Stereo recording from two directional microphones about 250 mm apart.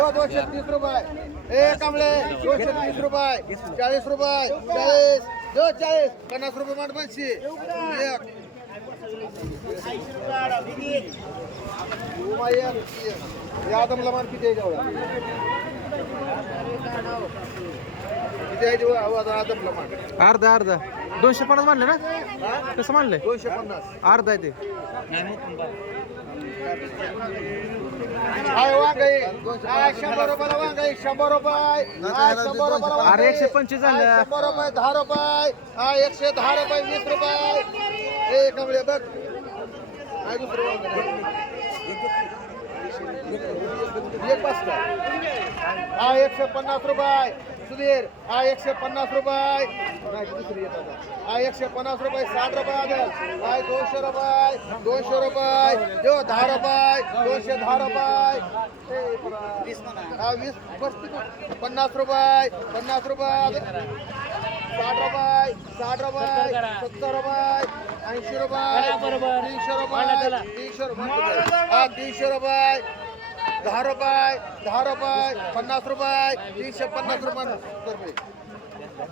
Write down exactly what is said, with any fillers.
दोनशे तीस रुपये एक कमळे दोनशे तीस रुपये चाळीस रुपये चाळीस दो चाळीस पन्नास रुपये माठ पंचशे एक या आदमला मान किती आहे जेवढा किती आहे जेवढा आदमला मान अर्धा अर्धा दोनशे पन्नास मानले ना कसं मानलंय दोनशे पन्नास अर्धा आहे ते शंभर रुपयाला वांगाई शंभर रुपये शंभर रुपये अरे एकशे पंचवीस झालं शंभर रुपये दहा रुपये हा एकशे दहा रुपये वीस रुपये ए कमळे बघ काय दुसरं एक पाच हा एकशे पन्नास रुपये सुधीर हा एकशे पन्नास रुपये दुसरी येतात हा एकशे पन्नास रुपये साठ रुपये हा दोनशे रुपये दोनशे रुपये जो दहा रुपये दोनशे दहा रुपये हा वीस पस्तीस पन्नास रुपये पन्नास रुपये साठ रुपये साठ रुपये सत्तर रुपये ऐंशी रुपये तीनशे रुपये तीनशे रुपये हा तीनशे रुपये दहा रुपये दहा रुपये पन्नास रुपये तीनशे पन्नास रुपये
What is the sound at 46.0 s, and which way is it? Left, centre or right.
A man's voice, centre.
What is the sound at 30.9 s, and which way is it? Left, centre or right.
Speech, centre.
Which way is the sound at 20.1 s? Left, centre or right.
Left.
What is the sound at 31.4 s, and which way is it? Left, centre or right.
Speech, left.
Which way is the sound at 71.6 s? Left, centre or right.
Centre.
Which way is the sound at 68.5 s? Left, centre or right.
Centre.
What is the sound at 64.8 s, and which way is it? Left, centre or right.
Speech, centre.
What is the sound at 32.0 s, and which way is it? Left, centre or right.
Speech, centre.